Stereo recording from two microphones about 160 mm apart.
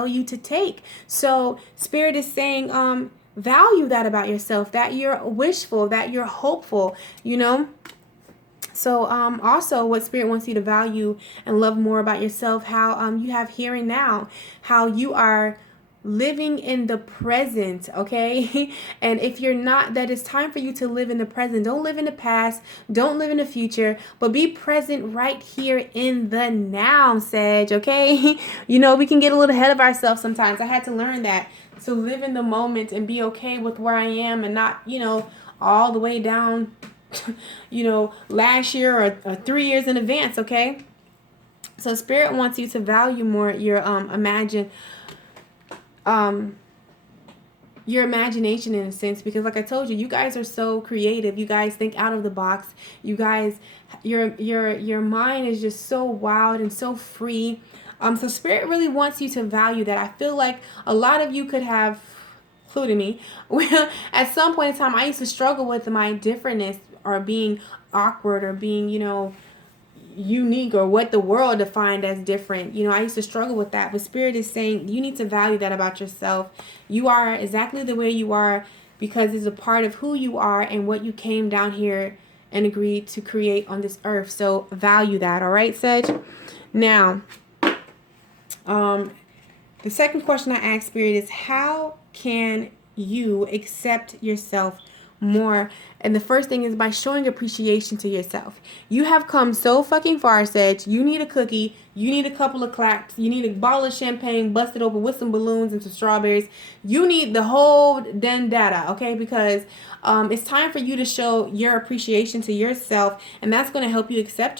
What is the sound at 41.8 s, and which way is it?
Speech, 35° left (ahead or behind).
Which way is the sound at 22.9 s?
20° left (ahead or behind).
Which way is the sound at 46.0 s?
25° left (ahead or behind).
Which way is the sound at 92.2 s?
40° left (ahead or behind).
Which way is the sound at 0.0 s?
20° left (ahead or behind).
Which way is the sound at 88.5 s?
40° left (ahead or behind).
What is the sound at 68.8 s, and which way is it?
Speech, 30° left (ahead or behind).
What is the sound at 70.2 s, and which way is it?
Speech, 30° left (ahead or behind).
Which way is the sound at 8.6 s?
20° left (ahead or behind).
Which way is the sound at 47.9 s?
25° left (ahead or behind).